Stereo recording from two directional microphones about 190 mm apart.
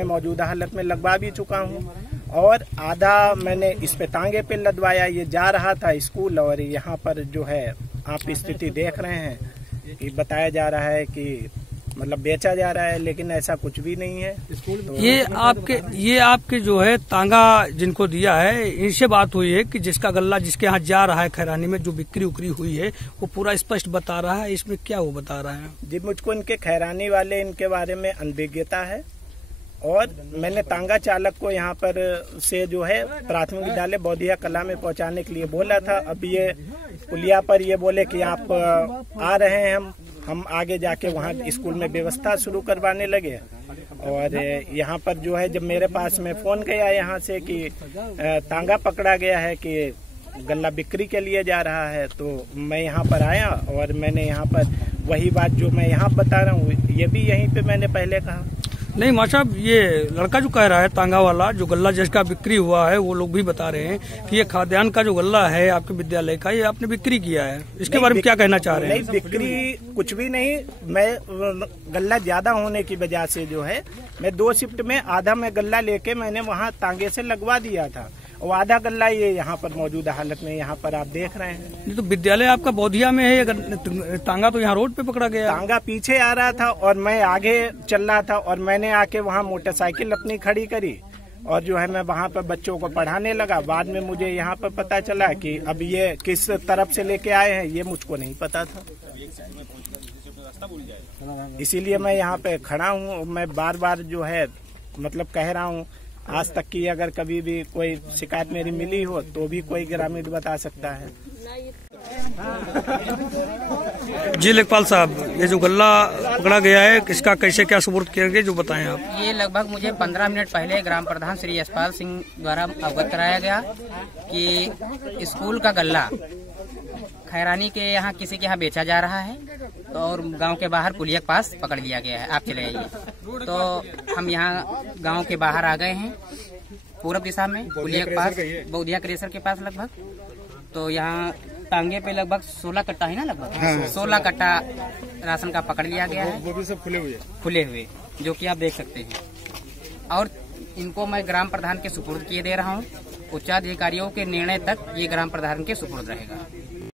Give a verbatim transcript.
मौजूदा हालत में लगवा भी चुका हूँ और आधा मैंने इस पे तांगे पे लदवाया। ये जा रहा था स्कूल और यहाँ पर जो है आप स्थिति देख रहे हैं कि बताया जा रहा है कि मतलब बेचा जा रहा है, लेकिन ऐसा कुछ भी नहीं है। तो ये आपके ये आपके जो है तांगा जिनको दिया है इनसे बात हुई है कि जिसका गल्ला जिसके यहाँ जा रहा है खैरानी में जो बिक्री उक्री हुई है वो पूरा स्पष्ट बता रहा है, इसमें क्या वो बता रहा है? जी मुझको इनके खैरानी वाले इनके बारे में अनभिज्ञता है और मैंने तांगा चालक को यहाँ पर से जो है प्राथमिक विद्यालय बौधिया कला में पहुँचाने के लिए बोला था। अब ये पुलिया पर ये बोले कि आप आ रहे हैं, हम हम आगे जाके वहाँ स्कूल में व्यवस्था शुरू करवाने लगे और यहाँ पर जो है जब मेरे पास में फोन गया यहाँ से कि तांगा पकड़ा गया है कि गल्ला बिक्री के लिए जा रहा है, तो मैं यहाँ पर आया और मैंने यहाँ पर वही बात जो मैं यहाँ बता रहा हूँ ये भी यहीं पे मैंने पहले कहा। नहीं मां साहब, ये लड़का जो कह रहा है तांगा वाला जो गल्ला जिसका बिक्री हुआ है वो लोग भी बता रहे हैं कि ये खाद्यान्न का जो गल्ला है आपके विद्यालय का ये आपने बिक्री किया है, इसके बारे में क्या कहना चाह रहे हैं? नहीं, बिक्री कुछ भी नहीं। मैं गल्ला ज्यादा होने की वजह से जो है मैं दो शिफ्ट में आधा में गल्ला लेके मैंने वहाँ तांगे से लगवा दिया था और आधा गल्ला ये यहाँ पर मौजूदा हालत में यहाँ पर आप देख रहे हैं। तो विद्यालय आपका बौधिया में है, तांगा तो यहाँ रोड पे पकड़ा गया। तांगा पीछे आ रहा था और मैं आगे चल रहा था और मैंने आके वहाँ मोटरसाइकिल अपनी खड़ी करी और जो है मैं वहाँ पर बच्चों को पढ़ाने लगा। बाद में मुझे यहाँ पर पता चला कि अब ये किस तरफ से लेके आए हैं ये मुझको नहीं पता था, इसीलिए मैं यहाँ पे खड़ा हूँ। मैं बार बार जो है मतलब कह रहा हूँ, आज तक की अगर कभी भी कोई शिकायत मेरी मिली हो तो भी कोई ग्रामीण बता सकता है। जी लेखपाल साहब, ये जो गल्ला पकड़ा गया है किसका कैसे क्या सुपुर्द किया गया जो बताएं आप? ये लगभग मुझे पंद्रह मिनट पहले ग्राम प्रधान श्री यशपाल सिंह द्वारा अवगत कराया गया कि स्कूल का गल्ला खैरानी के यहाँ किसी के यहाँ बेचा जा रहा है तो और गांव के बाहर पुलिया के पास पकड़ लिया गया है, आप चले आइए। तो हम यहाँ गांव के बाहर आ गए हैं पूर्व दिशा में पुलिया के पास, बौधिया क्रेशर के पास लगभग। तो यहाँ टांगे पे लगभग सोलह कट्टा है ना, लगभग सोलह कट्टा राशन का पकड़ लिया गया है, वो भी सब खुले हुए खुले हुए जो कि आप देख सकते हैं। और इनको मैं ग्राम प्रधान के सुपुर्द किए दे रहा हूँ। उच्चाधिकारियों के निर्णय तक ये ग्राम प्रधान के सुपुर्द रहेगा।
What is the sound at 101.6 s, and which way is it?
A man's voice, centre (ahead or behind).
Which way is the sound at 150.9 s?
5° left (ahead or behind).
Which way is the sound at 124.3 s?
35° left (ahead or behind).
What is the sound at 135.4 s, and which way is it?
A man's voice, 5° left (ahead or behind).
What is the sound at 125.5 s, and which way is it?
Speech, 10° left (ahead or behind).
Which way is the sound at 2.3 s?
5° right (ahead or behind).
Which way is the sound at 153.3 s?
5° left (ahead or behind).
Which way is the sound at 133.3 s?
30° left (ahead or behind).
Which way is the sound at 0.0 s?
5° right (ahead or behind).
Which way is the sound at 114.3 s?
Centre (ahead or behind).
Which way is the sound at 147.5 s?
5° left (ahead or behind).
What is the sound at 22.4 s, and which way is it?
Speech, centre (ahead or behind).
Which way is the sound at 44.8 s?
Centre (ahead or behind).